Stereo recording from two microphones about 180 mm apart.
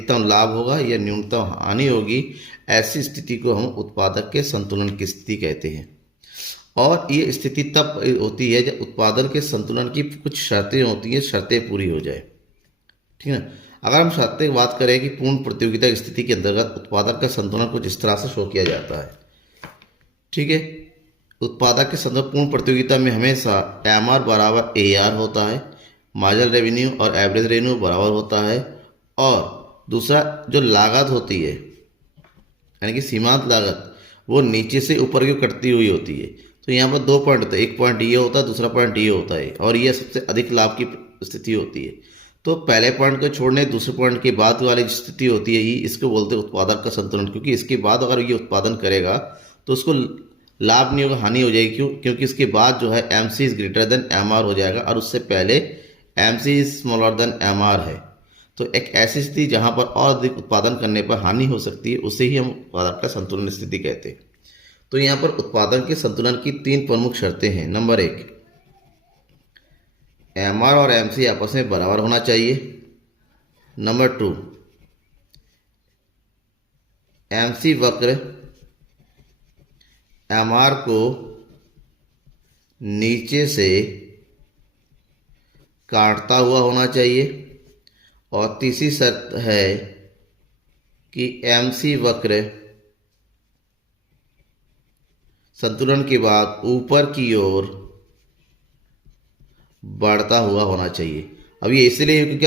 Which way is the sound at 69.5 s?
55° right (ahead or behind).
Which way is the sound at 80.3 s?
50° right (ahead or behind).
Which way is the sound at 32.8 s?
55° right (ahead or behind).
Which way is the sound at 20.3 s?
50° right (ahead or behind).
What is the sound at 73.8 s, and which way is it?
Speech, 55° right (ahead or behind).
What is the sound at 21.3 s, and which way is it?
A man's voice, 50° right (ahead or behind).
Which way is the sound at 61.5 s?
45° right (ahead or behind).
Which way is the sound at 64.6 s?
60° right (ahead or behind).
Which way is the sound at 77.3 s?
50° right (ahead or behind).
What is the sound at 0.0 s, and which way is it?
Speech, 50° right (ahead or behind).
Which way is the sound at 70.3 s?
55° right (ahead or behind).